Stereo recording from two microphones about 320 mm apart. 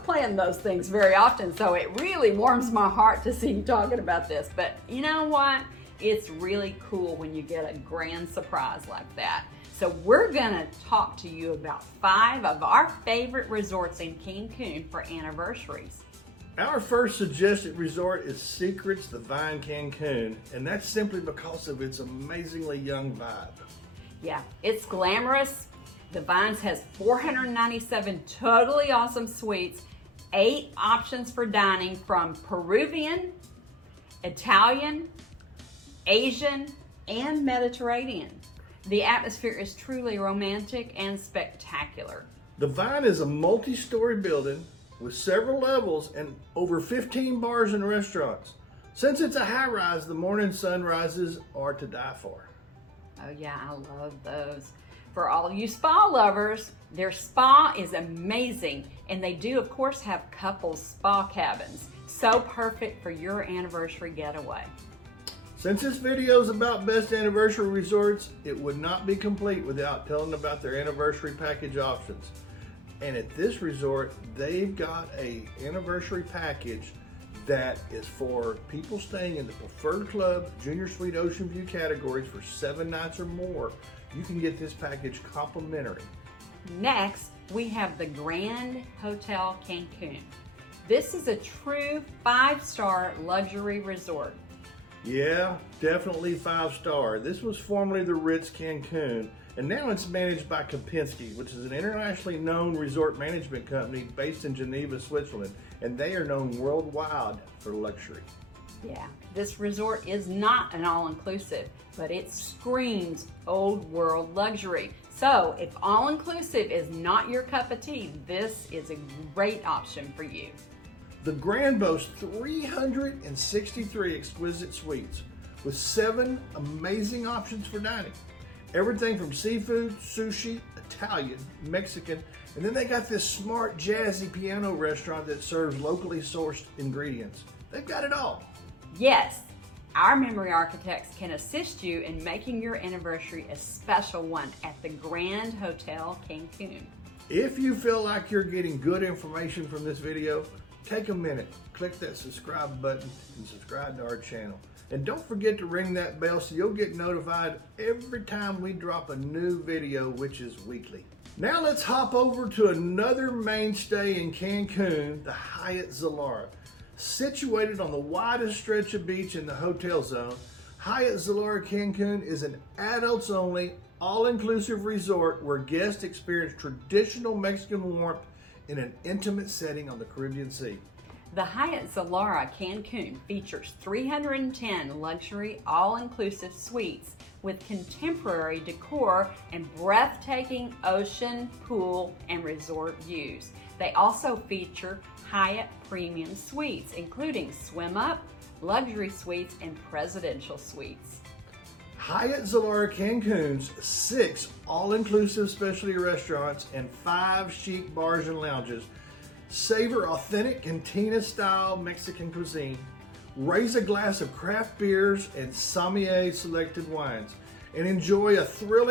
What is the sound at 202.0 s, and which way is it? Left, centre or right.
Speech, centre.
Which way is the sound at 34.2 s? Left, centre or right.
Centre.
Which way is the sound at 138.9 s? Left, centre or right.
Centre.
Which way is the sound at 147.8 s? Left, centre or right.
Centre.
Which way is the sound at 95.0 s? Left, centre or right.
Centre.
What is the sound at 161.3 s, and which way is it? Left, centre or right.
Speech, centre.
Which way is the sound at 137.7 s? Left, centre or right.
Centre.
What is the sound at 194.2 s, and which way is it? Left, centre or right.
Speech, centre.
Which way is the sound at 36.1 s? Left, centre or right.
Centre.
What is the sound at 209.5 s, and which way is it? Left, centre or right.
Speech, centre.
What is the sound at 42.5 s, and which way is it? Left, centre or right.
Speech, centre.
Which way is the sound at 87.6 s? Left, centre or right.
Centre.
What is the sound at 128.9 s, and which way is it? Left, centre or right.
A woman's voice, centre.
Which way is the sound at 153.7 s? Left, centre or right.
Centre.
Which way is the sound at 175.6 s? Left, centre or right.
Centre.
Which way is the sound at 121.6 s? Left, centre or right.
Centre.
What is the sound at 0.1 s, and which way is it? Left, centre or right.
A woman's voice, centre.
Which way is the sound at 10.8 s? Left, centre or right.
Centre.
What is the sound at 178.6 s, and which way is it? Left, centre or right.
Speech, centre.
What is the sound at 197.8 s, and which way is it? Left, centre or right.
Speech, centre.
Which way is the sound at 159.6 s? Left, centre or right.
Centre.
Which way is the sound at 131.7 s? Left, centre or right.
Centre.